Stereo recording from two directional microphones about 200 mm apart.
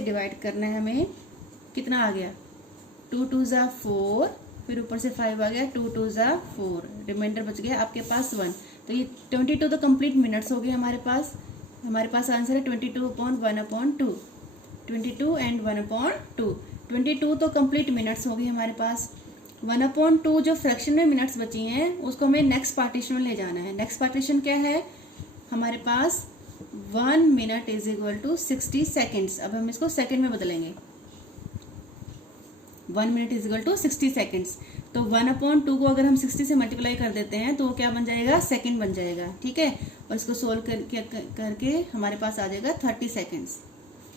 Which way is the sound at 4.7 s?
50° left (ahead or behind).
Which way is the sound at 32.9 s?
55° left (ahead or behind).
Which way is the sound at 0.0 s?
50° left (ahead or behind).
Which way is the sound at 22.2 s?
50° left (ahead or behind).